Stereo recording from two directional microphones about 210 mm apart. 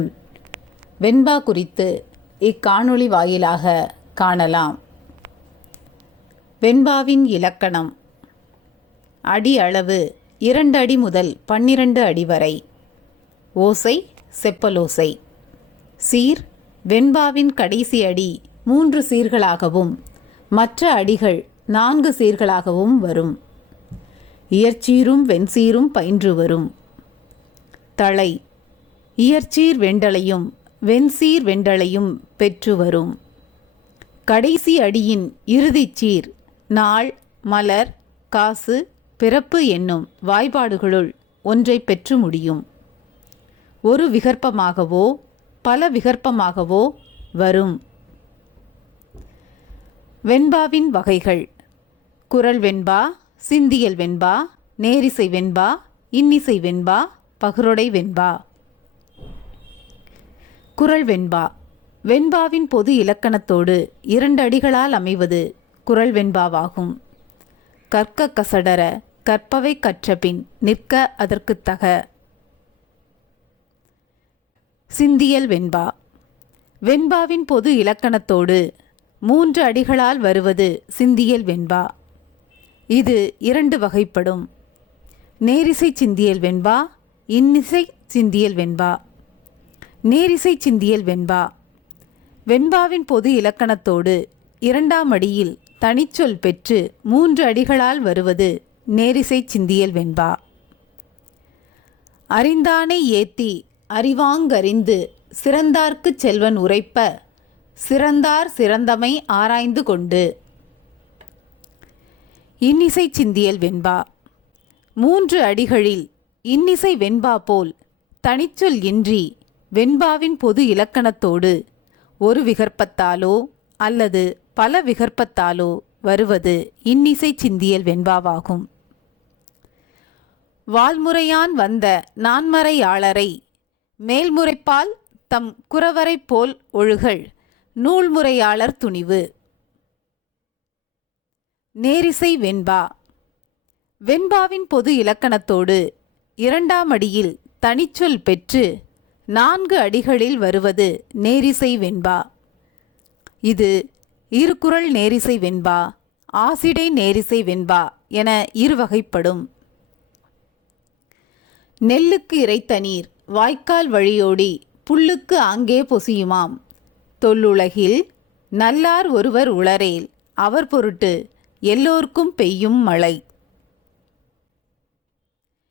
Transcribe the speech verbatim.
வெண்பா குறித்து இக்காணொளி வாயிலாக காணலாம். வெண்பாவின் இலக்கணம். அடி அளவு இரண்டு அடி முதல் பன்னிரண்டு அடி வரை. ஓசை செப்பலோசை. சீர் வெண்பாவின் கடைசி அடி மூன்று சீர்களாகவும் மற்ற அடிகள் நான்கு சீர்களாகவும் வரும். இயற்சீரும் வெண்சீரும் பயின்று வரும். தளை இயற்சீர் வெண்டலையும் வெண்சீர் வெண்டலையும் பெற்று வரும். கடைசி அடியின் இறுதிச்சீர் நாள் மலர் காசு பிறப்பு என்னும் வாய்பாடுகளுள் ஒன்றை பெற்று முடியும். ஒரு விகற்பமாகவோ பல விகற்பமாகவோ வரும். வெண்பாவின் வகைகள். குறள் வெண்பா, சிந்தியல் வெண்பா, நேரிசை வெண்பா, இன்னிசை வெண்பா, பகரொடை வெண்பா. குறள் வெண்பா. வெண்பாவின் பொது இலக்கணத்தோடு இரண்டு அடிகளால் அமைவது குறள் வெண்பாவாகும். கற்க கசடர கற்பவை கற்றபின் நிற்க அதற்கு தக. சிந்தியல் வெண்பா. வெண்பாவின் பொது இலக்கணத்தோடு மூன்று அடிகளால் வருவது சிந்தியல் வெண்பா. இது இரண்டு வகைப்படும். நேரிசை சிந்தியல் வெண்பா, இன்னிசை சிந்தியல் வெண்பா. நேரிசை சிந்தியல் வெண்பா. வெண்பாவின் பொது இலக்கணத்தோடு இரண்டாம் அடியில் தனிச்சொல் பெற்று மூன்று அடிகளால் வருவது நேரிசை சிந்தியல் வெண்பா. அறிந்தானை ஏத்தி அறிவாங்கறிந்து சிறந்தார்க்கு செல்வன் உரைப்ப சிறந்தார் சிறந்தமை ஆராய்ந்து கொண்டு. இன்னிசை சிந்தியல் வெண்பா. மூன்று அடிகளில் இன்னிசை வெண்பா போல் தனிச்சொல் இன்றி வெண்பாவின் பொது இலக்கணத்தோடு ஒரு விகற்பத்தாலோ அல்லது பல விகற்பத்தாலோ வருவது இன்னிசை சிந்தியல் வெண்பாவாகும். வால்முறையான் வந்த நான்மறையாளரை மேல்முறைப்பால் தம் குறவரை போல் ஒழுகல் நூல்முறையாளர் துணிவு. நேரிசை வெண்பா. வெண்பாவின் பொது இலக்கணத்தோடு இரண்டாம் அடியில் தனிச்சொல் பெற்று நான்கு அடிகளில் வருவது நேரிசை வெண்பா. இது இருகுறள் நேரிசை வெண்பா, ஆசிடை நேரிசை வெண்பா என இருவகைப்படும். நெல்லுக்கு இறைத்த நீர் வாய்க்கால் வழியோடி புல்லுக்கு ஆங்கே பொசியுமாம். தொல்லுலகில் நல்லார் ஒருவர் உளரேல் அவர் பொருட்டு எல்லோர்க்கும் பெய்யும் மழை.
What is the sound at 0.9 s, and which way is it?
A woman's voice, 25° left (ahead or behind).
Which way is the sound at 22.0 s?
25° left (ahead or behind).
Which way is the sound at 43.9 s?
30° left (ahead or behind).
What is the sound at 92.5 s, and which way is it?
Speech, 40° left (ahead or behind).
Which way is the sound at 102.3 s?
50° left (ahead or behind).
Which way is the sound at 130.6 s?
40° left (ahead or behind).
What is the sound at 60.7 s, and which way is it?
A woman's voice, 35° left (ahead or behind).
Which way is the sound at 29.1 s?
35° left (ahead or behind).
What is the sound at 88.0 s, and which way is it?
Speech, 35° left (ahead or behind).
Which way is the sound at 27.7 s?
35° left (ahead or behind).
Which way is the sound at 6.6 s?
30° left (ahead or behind).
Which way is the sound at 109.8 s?
35° left (ahead or behind).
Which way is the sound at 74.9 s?
35° left (ahead or behind).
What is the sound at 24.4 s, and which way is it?
Speech, 30° left (ahead or behind).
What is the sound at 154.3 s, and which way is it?
Speech, 45° left (ahead or behind).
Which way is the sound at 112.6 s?
45° left (ahead or behind).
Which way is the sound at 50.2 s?
35° left (ahead or behind).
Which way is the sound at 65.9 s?
35° left (ahead or behind).